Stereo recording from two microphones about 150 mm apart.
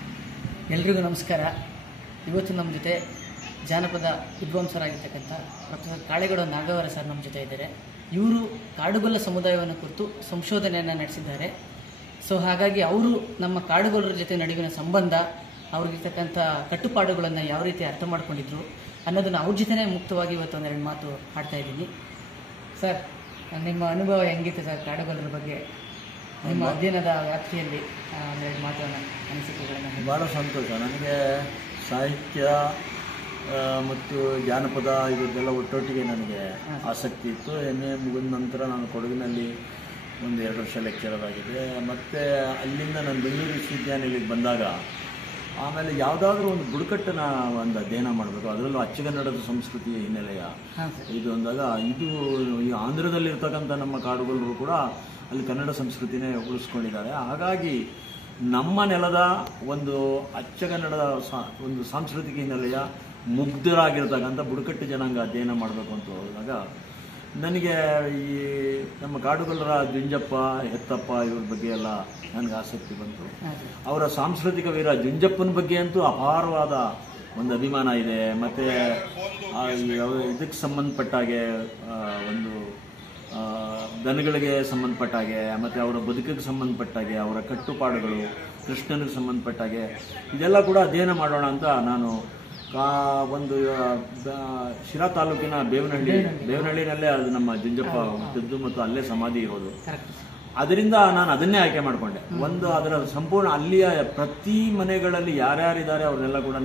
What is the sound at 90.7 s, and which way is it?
A man's voice, 20° right (ahead or behind).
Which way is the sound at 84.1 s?
25° right (ahead or behind).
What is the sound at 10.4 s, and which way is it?
Speech, 60° right (ahead or behind).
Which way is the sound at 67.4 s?
20° right (ahead or behind).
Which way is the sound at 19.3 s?
50° right (ahead or behind).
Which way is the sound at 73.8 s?
15° right (ahead or behind).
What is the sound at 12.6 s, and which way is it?
Speech, 65° right (ahead or behind).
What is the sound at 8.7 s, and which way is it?
Speech, 55° right (ahead or behind).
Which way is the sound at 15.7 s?
60° right (ahead or behind).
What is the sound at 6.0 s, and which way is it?
Speech, 55° right (ahead or behind).